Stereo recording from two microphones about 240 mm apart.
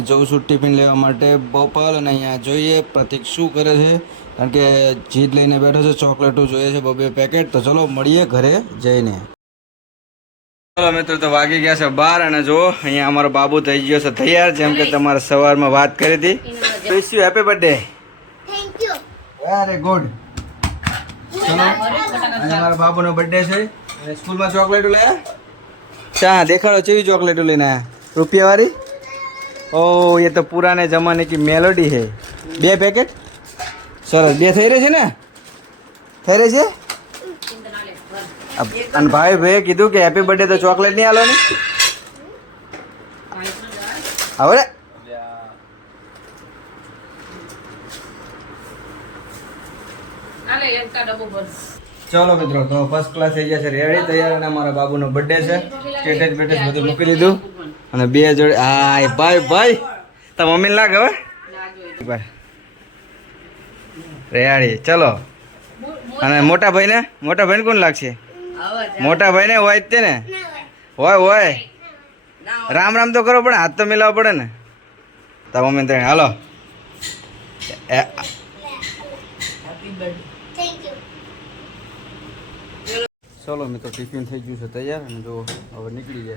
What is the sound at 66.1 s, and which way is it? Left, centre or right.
Speech, centre.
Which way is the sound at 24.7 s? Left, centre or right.
Right.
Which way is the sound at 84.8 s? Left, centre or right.
Centre.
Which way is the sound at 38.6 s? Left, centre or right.
Centre.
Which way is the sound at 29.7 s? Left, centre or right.
Centre.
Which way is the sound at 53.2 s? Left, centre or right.
Centre.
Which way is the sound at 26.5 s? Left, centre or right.
Centre.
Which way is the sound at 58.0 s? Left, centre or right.
Centre.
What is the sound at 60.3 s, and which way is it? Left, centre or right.
A man's voice, centre.